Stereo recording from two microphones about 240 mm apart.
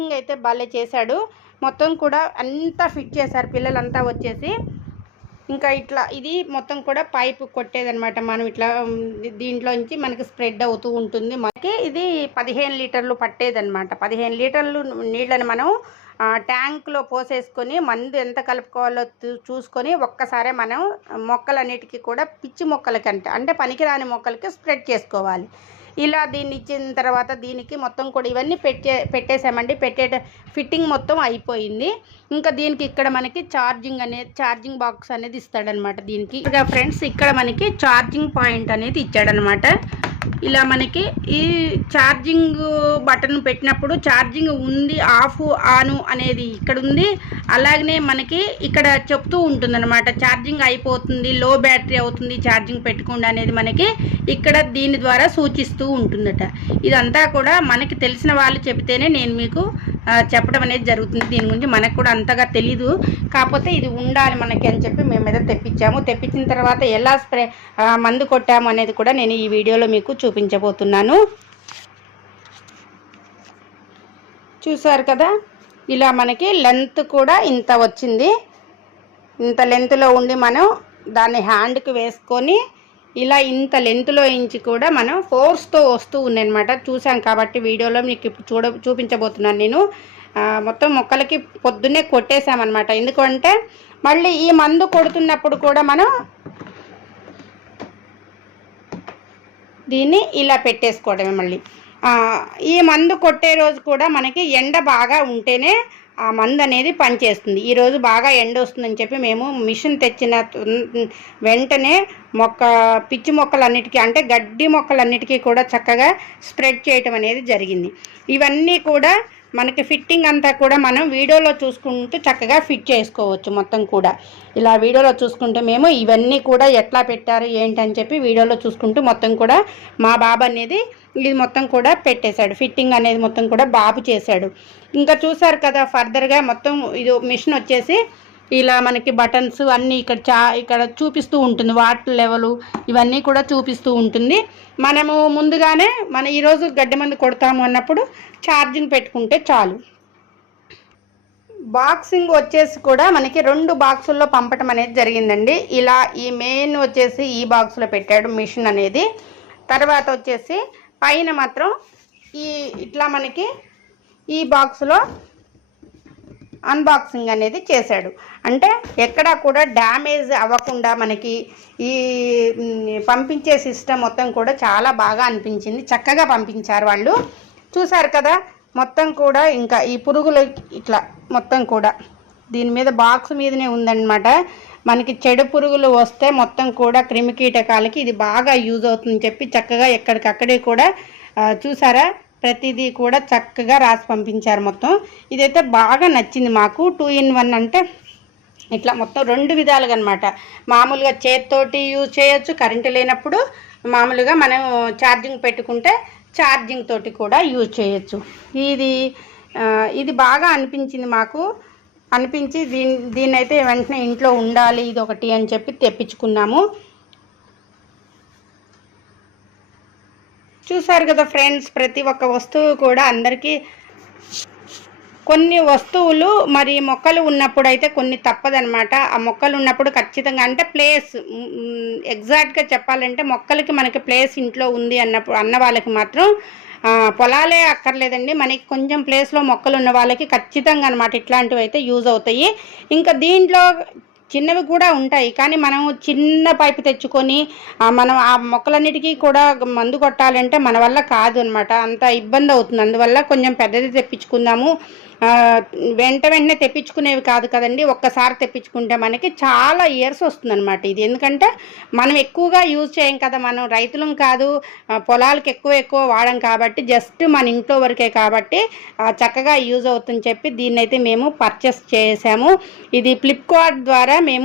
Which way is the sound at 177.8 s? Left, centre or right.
Centre.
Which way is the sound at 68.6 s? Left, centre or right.
Centre.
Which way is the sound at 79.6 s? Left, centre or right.
Left.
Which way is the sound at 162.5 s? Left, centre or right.
Centre.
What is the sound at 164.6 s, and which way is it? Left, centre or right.
A woman's voice, left.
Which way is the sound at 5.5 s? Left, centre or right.
Left.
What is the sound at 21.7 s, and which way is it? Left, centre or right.
Speech, left.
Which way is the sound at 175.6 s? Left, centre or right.
Left.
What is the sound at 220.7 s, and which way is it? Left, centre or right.
A man's voice, centre.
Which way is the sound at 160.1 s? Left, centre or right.
Left.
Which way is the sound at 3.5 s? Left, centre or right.
Left.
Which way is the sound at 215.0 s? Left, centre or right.
Centre.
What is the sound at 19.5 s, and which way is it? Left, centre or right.
A woman's voice, left.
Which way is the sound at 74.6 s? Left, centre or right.
Left.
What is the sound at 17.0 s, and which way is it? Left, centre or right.
A woman's voice, left.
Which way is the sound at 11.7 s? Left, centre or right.
Left.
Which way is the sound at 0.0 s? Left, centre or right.
Centre.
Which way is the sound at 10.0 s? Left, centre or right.
Centre.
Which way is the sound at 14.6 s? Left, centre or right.
Centre.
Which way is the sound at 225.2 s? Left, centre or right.
Centre.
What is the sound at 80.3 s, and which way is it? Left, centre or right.
A woman's voice, centre.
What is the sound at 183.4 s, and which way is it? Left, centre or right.
A woman's voice, left.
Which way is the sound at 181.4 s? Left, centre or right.
Left.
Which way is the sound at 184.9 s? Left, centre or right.
Left.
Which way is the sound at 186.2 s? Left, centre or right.
Centre.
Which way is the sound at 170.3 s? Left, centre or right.
Left.